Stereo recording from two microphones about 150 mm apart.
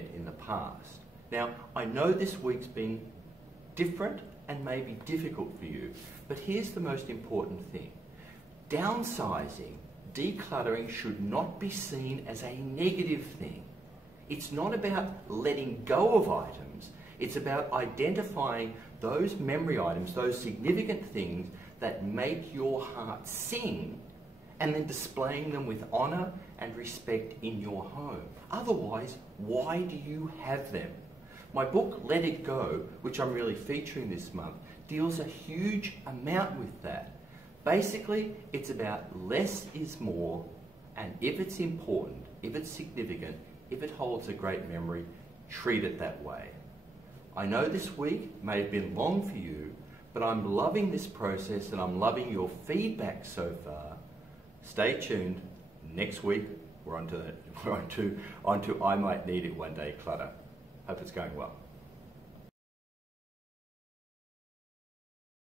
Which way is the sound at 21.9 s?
15° right (ahead or behind).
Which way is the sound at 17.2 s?
15° right (ahead or behind).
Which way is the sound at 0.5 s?
15° right (ahead or behind).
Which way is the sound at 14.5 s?
15° right (ahead or behind).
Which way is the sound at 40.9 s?
15° right (ahead or behind).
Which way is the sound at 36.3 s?
15° right (ahead or behind).